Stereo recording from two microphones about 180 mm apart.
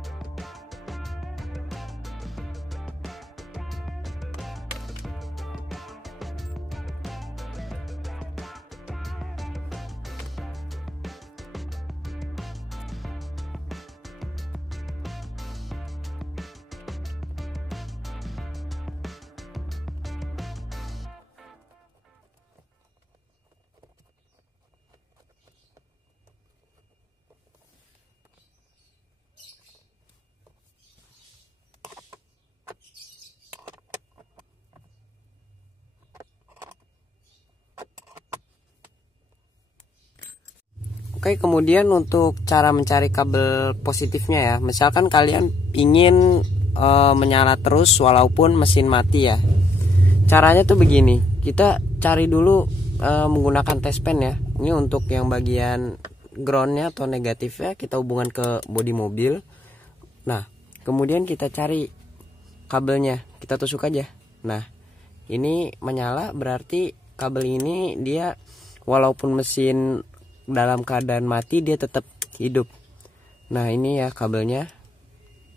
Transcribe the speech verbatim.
Oke, kemudian untuk cara mencari kabel positifnya ya, misalkan kalian ingin e, menyala terus walaupun mesin mati ya. Caranya tuh begini, kita cari dulu e, menggunakan test pen ya. Ini untuk yang bagian groundnya atau negatifnya kita hubungkan ke bodi mobil. Nah, kemudian kita cari kabelnya, kita tusuk aja. Nah, ini menyala berarti kabel ini dia walaupun mesin dalam keadaan mati dia tetap hidup. Nah ini ya kabelnya,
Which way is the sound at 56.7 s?
Centre (ahead or behind).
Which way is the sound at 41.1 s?
Centre (ahead or behind).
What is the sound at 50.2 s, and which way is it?
Speech, 10° left (ahead or behind).